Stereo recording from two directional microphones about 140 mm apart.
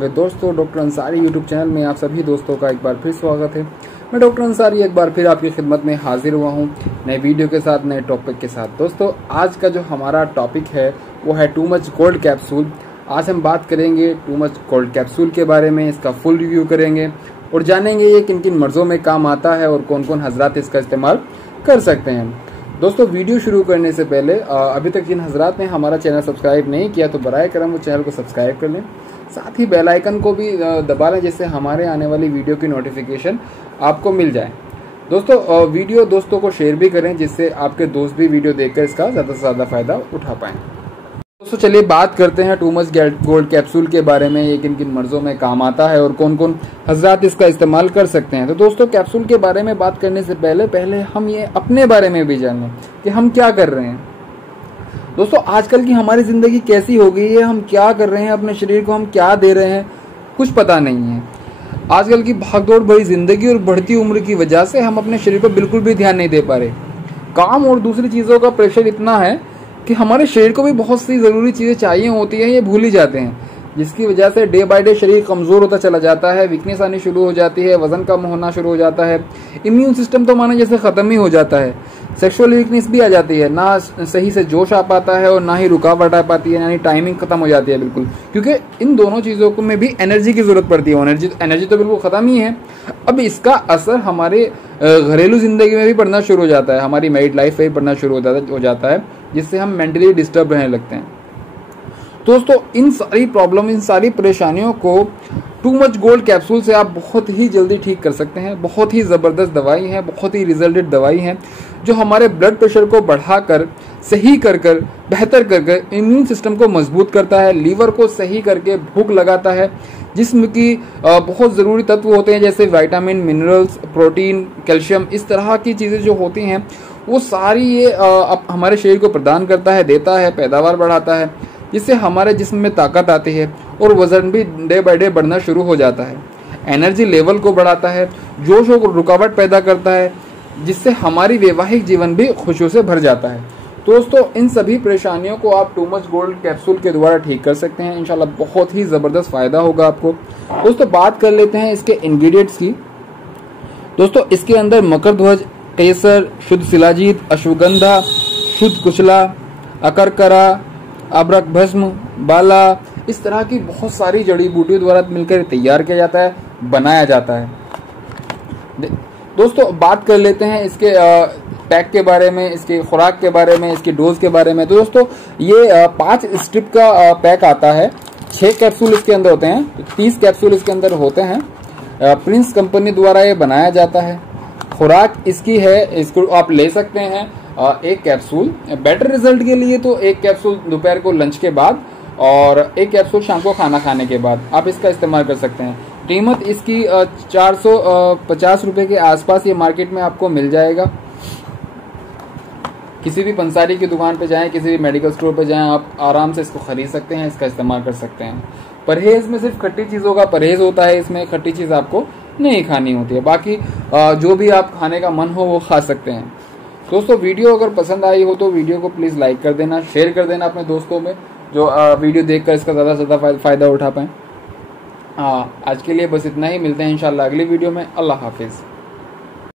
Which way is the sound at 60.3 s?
10° left (ahead or behind).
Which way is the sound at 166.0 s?
25° left (ahead or behind).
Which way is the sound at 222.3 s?
40° left (ahead or behind).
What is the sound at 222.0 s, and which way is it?
Speech, 20° left (ahead or behind).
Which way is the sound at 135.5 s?
5° right (ahead or behind).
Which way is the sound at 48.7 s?
40° left (ahead or behind).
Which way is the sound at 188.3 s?
40° left (ahead or behind).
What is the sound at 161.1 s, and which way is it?
A man's voice, 35° left (ahead or behind).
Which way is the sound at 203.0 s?
35° left (ahead or behind).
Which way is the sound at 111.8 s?
Centre (ahead or behind).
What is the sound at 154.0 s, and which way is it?
Speech, 40° left (ahead or behind).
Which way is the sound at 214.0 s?
5° left (ahead or behind).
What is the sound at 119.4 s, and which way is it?
Speech, 35° right (ahead or behind).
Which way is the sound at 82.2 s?
15° left (ahead or behind).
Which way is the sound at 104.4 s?
20° right (ahead or behind).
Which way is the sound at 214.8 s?
25° left (ahead or behind).